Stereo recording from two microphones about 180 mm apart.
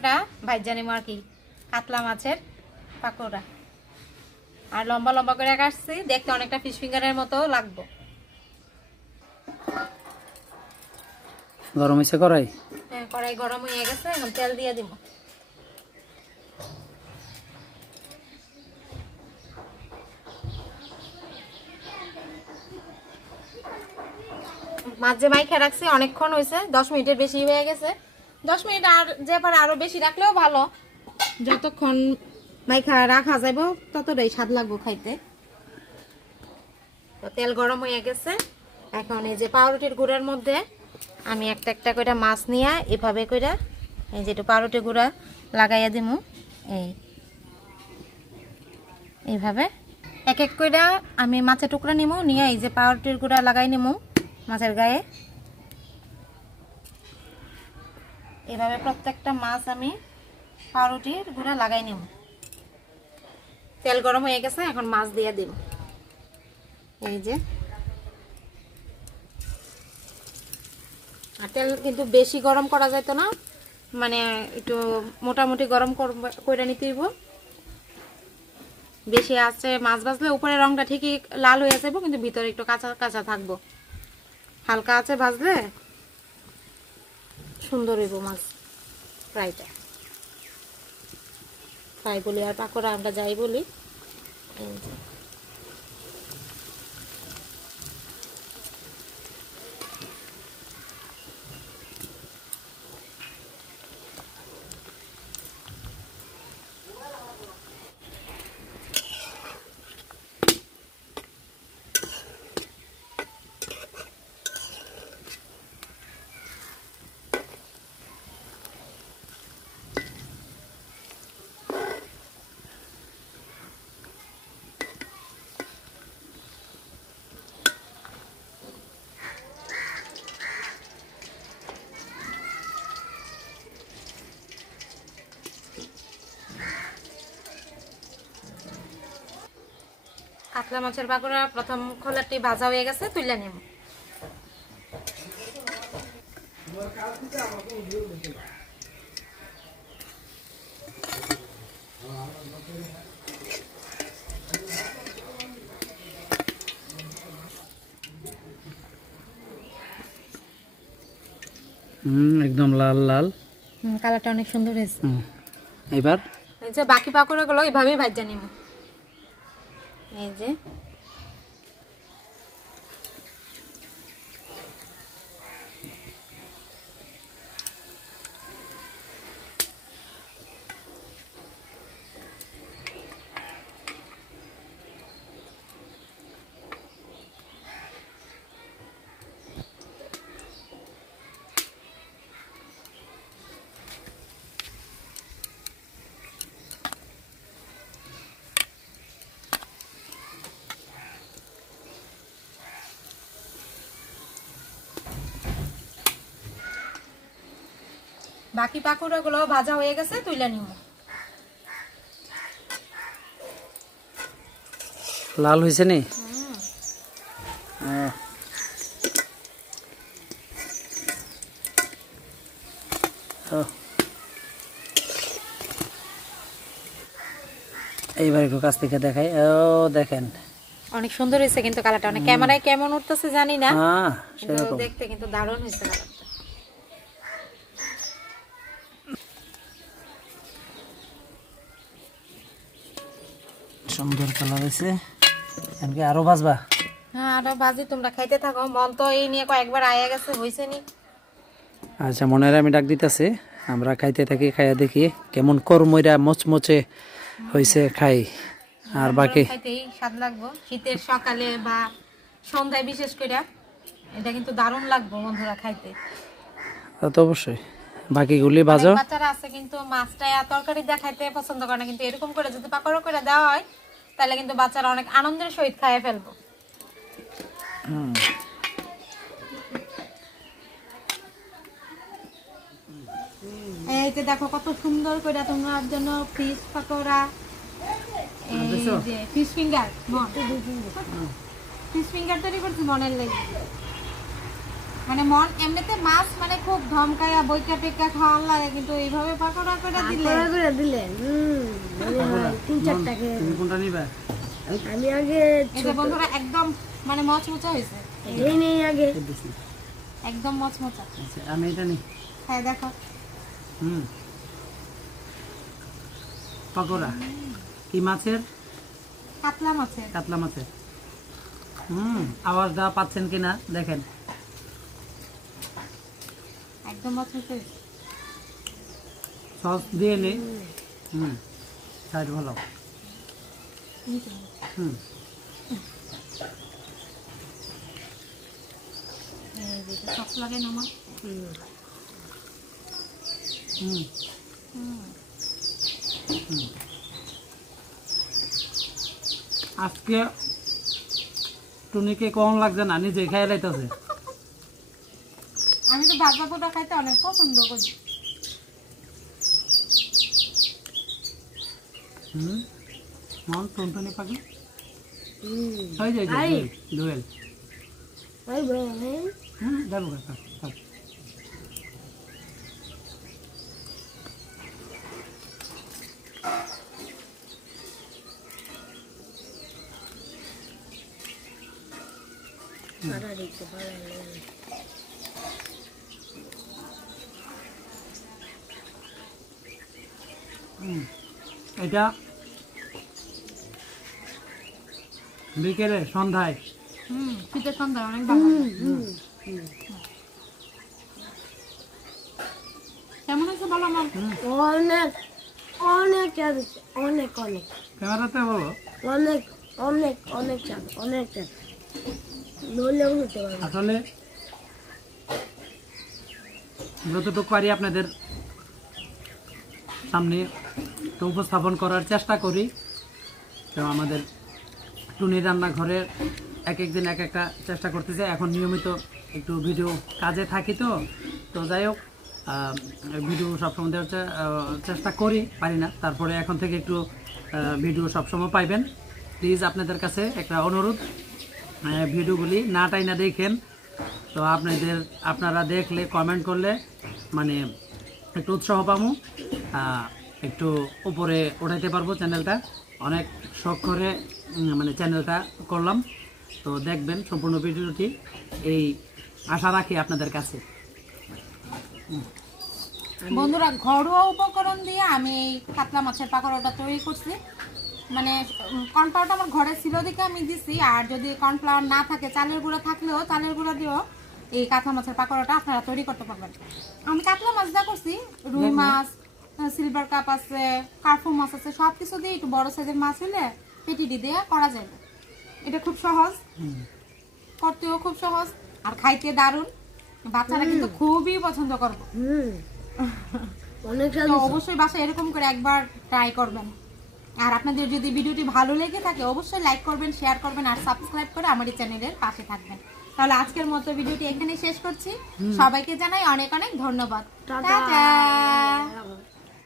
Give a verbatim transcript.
এটা ভাইজানি মার্কি কাতলা মাছের পাকোড়া আর লম্বা লম্বা করে কাটছি দেখতে অনেকটা ফিশ ফিঙ্গারের মতো লাগবে গরম হইছে কড়াই হ্যাঁ কড়াই গরম হয়ে গেছে এখন তেল দিয়ে দিব মাছ যে মাইখা রাখছি অনেকক্ষণ হয়েছে দশ মিনিটের বেশি হয়ে গেছে দশ মিনিট আর যে পারে আরো বেশি রাখলেও ভালো যতক্ষণ মাইখা রাখা যাইব ততটাই স্বাদ লাগবে খাইতে তো তেল গরম হয়ে গেছে এখন এই যে পাউরুটির গুঁড়ার মধ্যে আমি একটা একটা করে মাছ নিয়ে এভাবে করে এই যে একটু পাউরুটি গুঁড়া লাগাইয়া দিমু এই এইভাবে এক এক করে আমি মাছের টুকরা নিমু নিয়ে এই যে পাউরুটির গুঁড়া লাগাই নিমু মাছের গায়ে এভাবে প্রত্যেকটা মাছ আমি পাউরুটির গুঁড়া লাগাই নিব তেল গরম হয়ে গেছে এখন মাছ দিয়ে দিব এই যে আর তেল কিন্তু বেশি গরম করা যায় তো না মানে একটু মোটামুটি গরম করে নিতে হইব বেশি আছে মাছ ভাজলে উপরে রংটা ঠিকই লাল হয়ে যাবে কিন্তু ভিতরে একটু কাঁচা কাঁচা থাকবো হালকা আছে ভাজলে সুন্দর হইব মাছ ফ্রাইটা ফ্রাই বলি আর পাকোড়া আমরা যাই বলি কাতলা মাছের পাকোড়া প্রথম খোলাটি ভাজা হয়ে গেছে তুলে নেব হুম একদম লাল লাল হুম কালারটা অনেক সুন্দর হয়েছে এবার এই যে বাকি পাকোড়াগুলো এইভাবেই ভাজা নিব এই যে বাকি পাকোড়াগুলো ভাজা হয়ে গেছে তুলে নিব লাল হইছে নি হ্যাঁ এইবার একটু কাছ থেকে দেখাই ও দেখেন অনেক সুন্দর হয়েছে কিন্তু কালারটা অনেক ক্যামেরায় কেমন উঠতেছে জানি না হ্যাঁ সেরকম দেখতে কিন্তু দারুণ হয়েছে কালারটা সুন্দর কালার আছে এনকে আরো ভাজবা হ্যাঁ আরো ভাজি তোমরা খাইতে থাকো মন তো এই নিয়ে কয়েকবার আয়া গেছে হইছে নি আচ্ছা মনের আমি ডাক দিতেছে আমরা খাইতে থাকি খাইয়া দেখি কেমন করমইরা মচমচে হইছে খাই আর বাকি খাইতেই স্বাদ লাগবে শীতের সকালে বা সন্ধ্যায় বিশেষ করে এটা কিন্তু দারুণ লাগবে বন্ধুরা খাইতে তো অবশ্যই বাকিগুলি ভাজো বাচ্চারা আছে কিন্তু মাছটা তরকারি দেখাইতে পছন্দ করে না কিন্তু এরকম করে যদি পাকোড়া করে দেওয়া হয় তাহলে কিন্তু বাচ্চারা অনেক আনন্দের সহিত খায় ফেলবো হুম এই যে দেখো কত সুন্দর করে তোমার জন্য ফিশ পাকোড়া এই যে ফিশ ফিঙ্গার ফিশ ফিঙ্গার তৈরি করছি মনের লাগি মানে মন এমনিতে মাছ মানে খুব ধমকায়া বইকা টেকা খাওয়ার লাগে কিন্তু এইভাবে পাকোড়া করে দিলে পাকোড়া করে দিলে হুম মানে তিন চার টাকা কোনটা নিবা আমি আগে এটা বন্ধুরা একদম মানে মচমচা হইছে এই নেই আগে একদম মচমচা আচ্ছা আমি এটা নি হ্যাঁ দেখো হুম পাকোড়া কি মাছের কাতলা মাছের কাতলা মাছের হুম আওয়াজটা পাচ্ছেন কিনা দেখেন একদম মচমচে সস দিয়ে নে হুম সাইড ভালো হুম এই যে সস লাগে না মা হুম হুম হুম আজকে টুনিকে কম লাগছে না নিজে খাই লাইতেছে আমি তো ভাজা পোড়া খাইতে অনেক পছন্দ করি হুম মন টুনটুনি পাখি হুম হই যায় যায় দুয়েল হই বড় হ্যাঁ হুম দাও কাকা কাকা para dito para হুম এটা বিকেলে সন্ধ্যায় হুম শীতের সন্ধ্যায় অনেক ভালো হুম কেমন আছে বলো মা অনেক অনেক অনেক অনেক ক্যামেরাতে বলো অনেক অনেক অনেক চাপ অনেক চাপ নলেও হতে পারে আসলে যতটুকু পারি আপনাদের সামনে তো উপস্থাপন করার চেষ্টা করি তো আমাদের টুনির রান্নাঘরে এক একদিন এক একটা চেষ্টা করতেছে এখন নিয়মিত একটু ভিডিও কাজে থাকি তো তো যাই হোক ভিডিও সবসময় দেওয়ার চেষ্টা করি পারি না তারপরে এখন থেকে একটু ভিডিও সবসময় পাইবেন প্লিজ আপনাদের কাছে একটা অনুরোধ ভিডিওগুলি না টাইনা দেখেন তো আপনাদের আপনারা দেখলে কমেন্ট করলে মানে একটু উৎসাহ পাবো একটু উপরে উঠাইতে পারবো চ্যানেলটা অনেক শখ করে মানে চ্যানেলটা করলাম তো দেখবেন সম্পূর্ণ ভিডিওটি এই আশা রাখি আপনাদের কাছে বন্ধুরা ঘরোয়া উপকরণ দিয়ে আমি এই কাতলা মাছের পাকোড়াটা তৈরি করছি মানে কর্নফ্লাওয়ারটা আমার ঘরে ছিল দেখে আমি দিছি আর যদি কর্নফ্লাওয়ার না থাকে চালের গুঁড়া থাকলেও চালের গুঁড়া দিয়েও এই কাতলা মাছের পাকোড়াটা আপনারা তৈরি করতে পারবেন আমি কাতলা মাছ যা করছি রুই মাছ সিলভার কাপ আছে কার্পু মাছ আছে সব কিছু দিয়ে একটু বড় সাইজের মাছ হলে পেটিটি দিয়ে করা যাবে এটা খুব সহজ করতেও খুব সহজ আর খাইতে দারুণ বাচ্চারা কিন্তু খুবই পছন্দ করবে তো অবশ্যই বাসায় এরকম করে একবার ট্রাই করবেন আর আপনাদের যদি ভিডিওটি ভালো লেগে থাকে অবশ্যই লাইক করবেন শেয়ার করবেন আর সাবস্ক্রাইব করে আমার এই চ্যানেলের পাশে থাকবেন তাহলে আজকের মতো ভিডিওটি এখানেই শেষ করছি সবাইকে জানাই অনেক অনেক ধন্যবাদ টাটা।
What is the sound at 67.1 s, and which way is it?
Speech, 15° right (ahead or behind).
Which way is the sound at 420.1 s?
10° right (ahead or behind).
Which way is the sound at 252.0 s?
5° left (ahead or behind).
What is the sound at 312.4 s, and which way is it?
A woman's voice, 15° left (ahead or behind).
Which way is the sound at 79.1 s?
5° left (ahead or behind).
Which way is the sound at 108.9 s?
10° left (ahead or behind).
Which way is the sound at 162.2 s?
5° left (ahead or behind).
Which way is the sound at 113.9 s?
15° left (ahead or behind).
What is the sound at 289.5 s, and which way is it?
A woman's voice, 10° left (ahead or behind).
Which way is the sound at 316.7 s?
5° right (ahead or behind).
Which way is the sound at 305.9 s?
10° left (ahead or behind).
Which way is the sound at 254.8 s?
5° left (ahead or behind).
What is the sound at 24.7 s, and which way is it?
A woman's voice, 5° left (ahead or behind).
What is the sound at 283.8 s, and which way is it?
A woman's voice, 15° left (ahead or behind).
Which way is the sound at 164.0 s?
20° left (ahead or behind).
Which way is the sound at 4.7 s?
5° left (ahead or behind).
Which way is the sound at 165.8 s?
Centre (ahead or behind).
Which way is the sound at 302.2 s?
Centre (ahead or behind).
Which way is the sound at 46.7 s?
Centre (ahead or behind).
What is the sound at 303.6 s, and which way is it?
Speech, 10° right (ahead or behind).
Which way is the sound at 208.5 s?
5° left (ahead or behind).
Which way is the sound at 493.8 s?
Centre (ahead or behind).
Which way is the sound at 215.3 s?
Centre (ahead or behind).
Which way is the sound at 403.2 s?
10° left (ahead or behind).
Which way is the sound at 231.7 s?
Centre (ahead or behind).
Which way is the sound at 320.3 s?
5° right (ahead or behind).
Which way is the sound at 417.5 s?
10° right (ahead or behind).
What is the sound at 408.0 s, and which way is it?
Speech, 10° right (ahead or behind).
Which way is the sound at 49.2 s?
5° left (ahead or behind).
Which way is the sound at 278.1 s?
Centre (ahead or behind).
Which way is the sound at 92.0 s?
25° right (ahead or behind).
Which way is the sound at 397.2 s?
10° left (ahead or behind).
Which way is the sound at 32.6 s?
10° left (ahead or behind).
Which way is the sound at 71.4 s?
25° right (ahead or behind).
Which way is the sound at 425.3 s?
10° right (ahead or behind).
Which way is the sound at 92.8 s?
25° right (ahead or behind).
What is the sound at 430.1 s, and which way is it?
Speech, 10° right (ahead or behind).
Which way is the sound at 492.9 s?
15° left (ahead or behind).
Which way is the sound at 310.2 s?
15° left (ahead or behind).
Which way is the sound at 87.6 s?
20° right (ahead or behind).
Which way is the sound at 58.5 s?
5° left (ahead or behind).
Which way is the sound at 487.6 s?
15° left (ahead or behind).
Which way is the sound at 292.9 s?
15° left (ahead or behind).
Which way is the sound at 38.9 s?
20° right (ahead or behind).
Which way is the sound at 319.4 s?
15° left (ahead or behind).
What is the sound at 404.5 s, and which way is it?
Speech, 5° left (ahead or behind).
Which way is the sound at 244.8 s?
Centre (ahead or behind).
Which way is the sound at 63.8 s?
Centre (ahead or behind).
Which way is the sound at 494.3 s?
15° left (ahead or behind).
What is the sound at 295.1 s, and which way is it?
A woman's voice, 15° left (ahead or behind).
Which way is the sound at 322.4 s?
10° right (ahead or behind).